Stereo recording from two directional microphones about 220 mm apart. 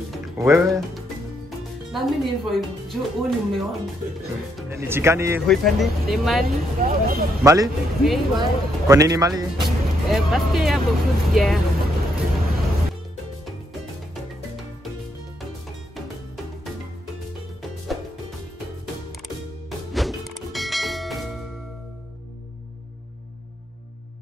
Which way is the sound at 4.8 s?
10° right (ahead or behind).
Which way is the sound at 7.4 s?
15° right (ahead or behind).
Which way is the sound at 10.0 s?
Centre (ahead or behind).